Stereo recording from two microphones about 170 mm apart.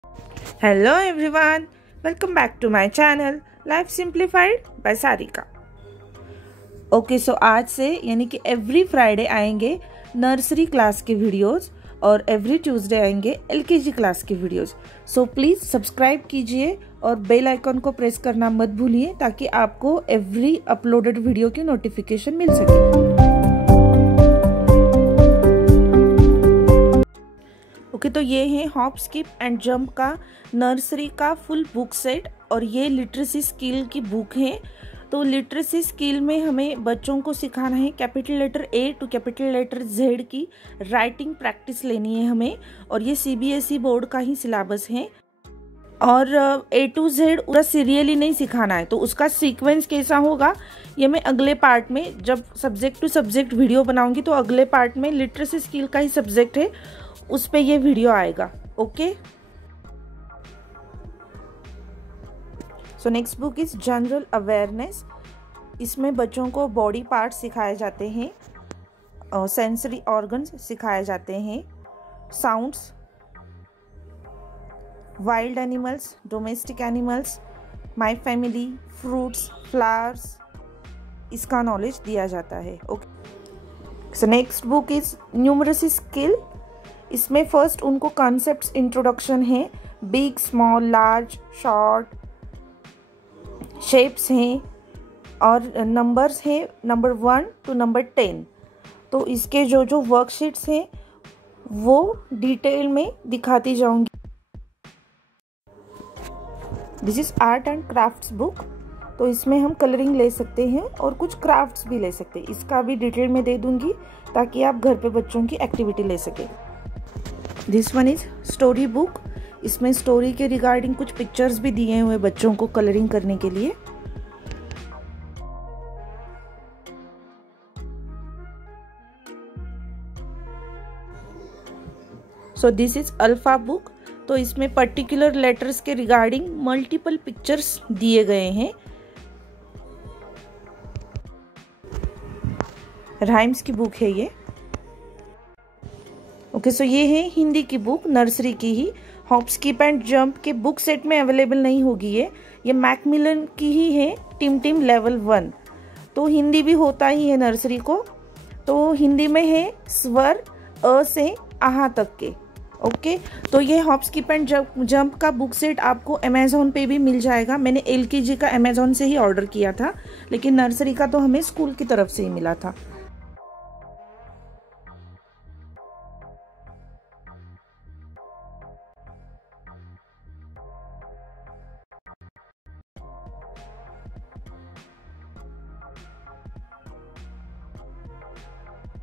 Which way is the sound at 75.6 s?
20° left (ahead or behind).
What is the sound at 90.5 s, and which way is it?
A woman's voice, 35° left (ahead or behind).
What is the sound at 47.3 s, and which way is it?
Speech, 5° left (ahead or behind).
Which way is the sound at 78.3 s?
5° left (ahead or behind).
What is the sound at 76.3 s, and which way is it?
A woman's voice, 5° left (ahead or behind).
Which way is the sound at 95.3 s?
25° left (ahead or behind).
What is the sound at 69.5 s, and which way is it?
Speech, centre (ahead or behind).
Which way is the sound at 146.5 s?
5° left (ahead or behind).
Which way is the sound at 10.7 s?
10° right (ahead or behind).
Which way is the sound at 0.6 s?
5° right (ahead or behind).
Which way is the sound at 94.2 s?
25° left (ahead or behind).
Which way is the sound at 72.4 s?
20° left (ahead or behind).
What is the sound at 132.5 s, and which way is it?
Speech, 10° right (ahead or behind).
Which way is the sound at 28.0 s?
Centre (ahead or behind).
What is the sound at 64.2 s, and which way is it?
A woman's voice, 15° left (ahead or behind).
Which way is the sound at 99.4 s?
5° left (ahead or behind).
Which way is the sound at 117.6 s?
5° right (ahead or behind).